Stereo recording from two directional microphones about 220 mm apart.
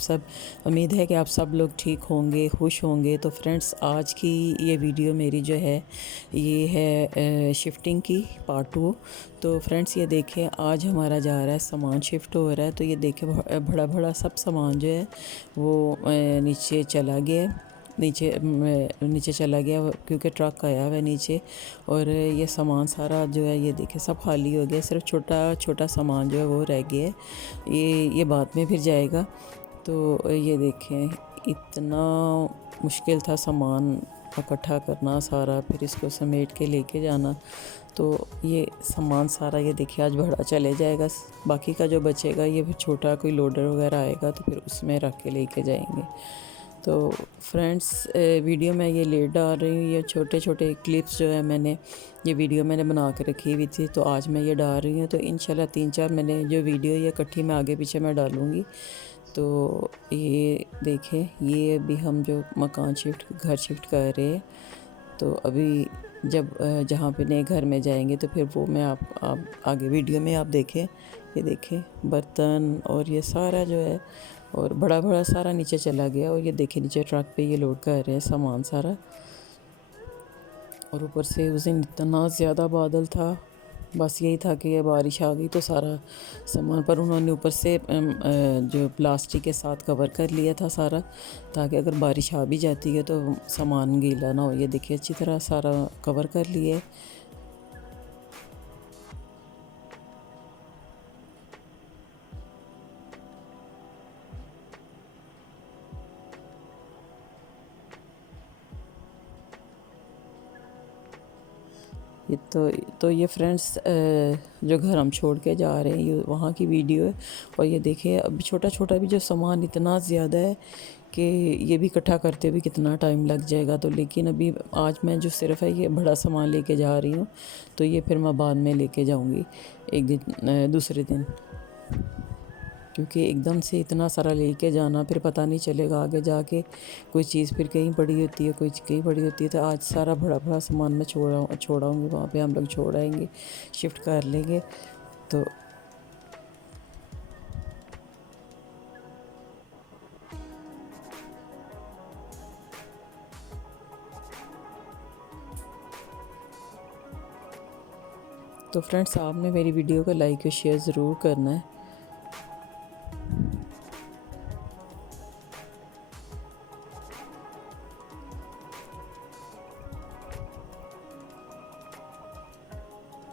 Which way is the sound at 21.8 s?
45° left (ahead or behind).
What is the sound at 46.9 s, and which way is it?
Speech, 50° left (ahead or behind).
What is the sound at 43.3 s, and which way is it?
Speech, 45° left (ahead or behind).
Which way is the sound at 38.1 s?
Centre (ahead or behind).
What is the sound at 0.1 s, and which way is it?
Speech, 45° left (ahead or behind).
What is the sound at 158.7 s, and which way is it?
Speech, 40° left (ahead or behind).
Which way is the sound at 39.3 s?
45° left (ahead or behind).